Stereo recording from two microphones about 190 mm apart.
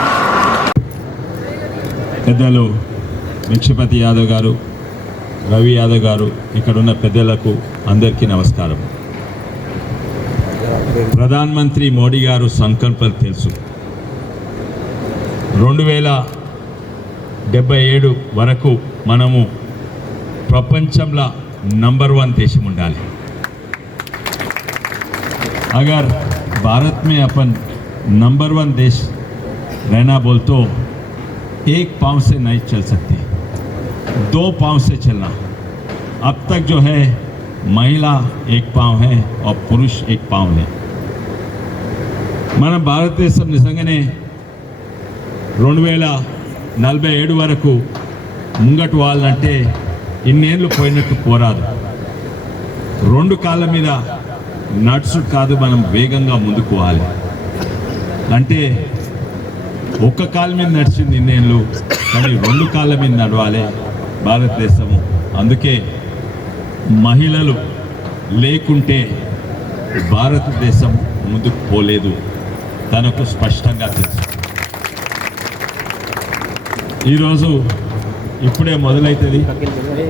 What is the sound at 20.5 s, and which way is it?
A man's voice, 5° left (ahead or behind).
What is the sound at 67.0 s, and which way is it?
A man's voice, 15° left (ahead or behind).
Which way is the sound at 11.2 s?
10° left (ahead or behind).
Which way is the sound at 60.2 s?
15° left (ahead or behind).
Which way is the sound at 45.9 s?
10° left (ahead or behind).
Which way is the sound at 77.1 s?
15° left (ahead or behind).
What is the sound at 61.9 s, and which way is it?
Speech, 30° right (ahead or behind).